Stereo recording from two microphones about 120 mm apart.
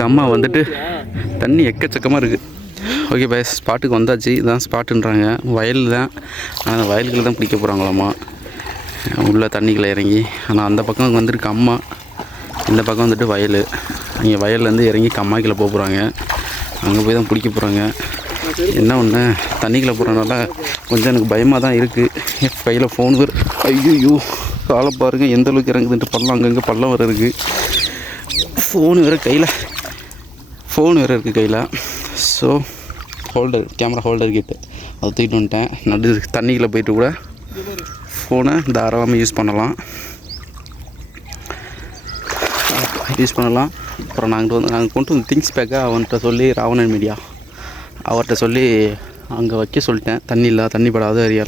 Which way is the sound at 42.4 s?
10° left (ahead or behind).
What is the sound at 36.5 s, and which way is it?
Speech, 5° left (ahead or behind).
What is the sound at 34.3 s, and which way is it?
Speech, 90° left.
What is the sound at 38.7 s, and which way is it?
Speech, 5° left (ahead or behind).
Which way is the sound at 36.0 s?
30° left (ahead or behind).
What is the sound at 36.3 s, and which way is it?
Speech, 15° left (ahead or behind).